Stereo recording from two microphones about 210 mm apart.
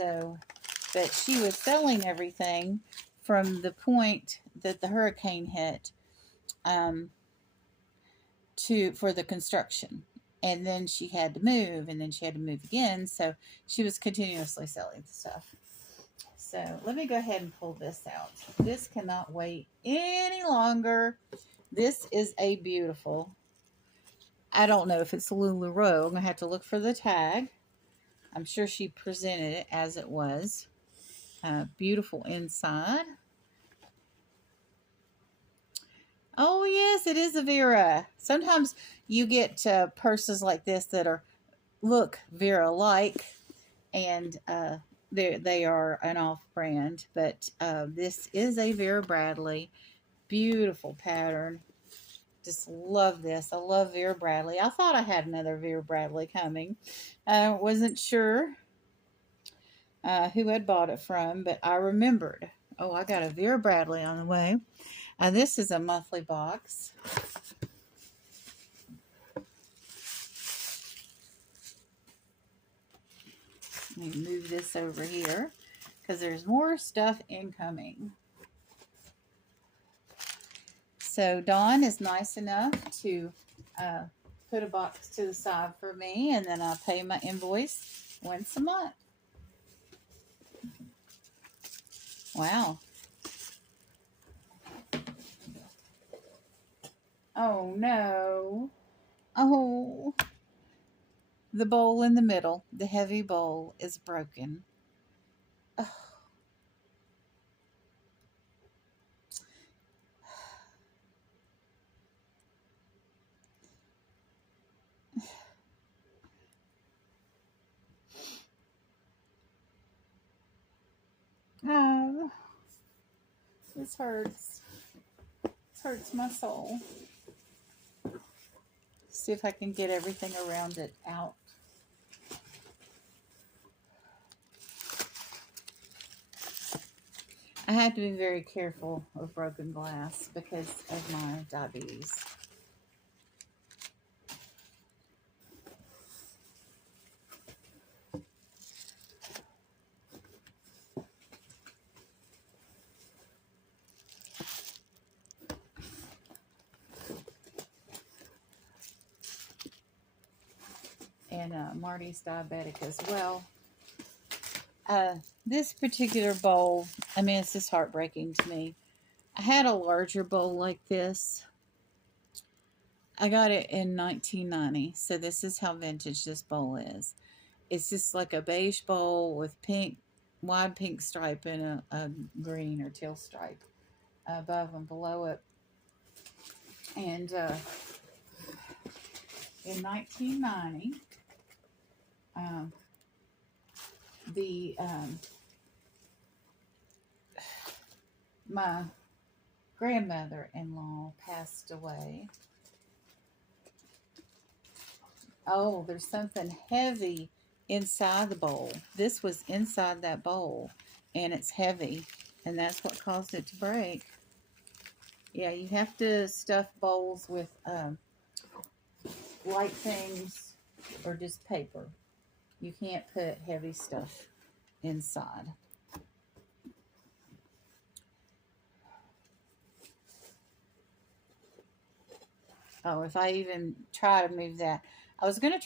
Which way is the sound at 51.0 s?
50° left (ahead or behind).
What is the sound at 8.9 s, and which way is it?
A woman's voice, 30° left (ahead or behind).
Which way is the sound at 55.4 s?
20° left (ahead or behind).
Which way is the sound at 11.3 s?
25° left (ahead or behind).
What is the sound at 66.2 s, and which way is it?
Speech, 35° left (ahead or behind).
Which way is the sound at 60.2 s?
15° left (ahead or behind).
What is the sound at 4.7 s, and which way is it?
Speech, 30° left (ahead or behind).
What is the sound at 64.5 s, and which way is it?
Speech, 35° left (ahead or behind).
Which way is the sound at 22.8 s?
40° left (ahead or behind).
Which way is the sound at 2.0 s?
15° left (ahead or behind).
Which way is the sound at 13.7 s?
60° left (ahead or behind).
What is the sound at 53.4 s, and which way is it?
Speech, 30° left (ahead or behind).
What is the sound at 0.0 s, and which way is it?
Crumpling, 25° left (ahead or behind).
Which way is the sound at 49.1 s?
25° left (ahead or behind).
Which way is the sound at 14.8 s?
25° left (ahead or behind).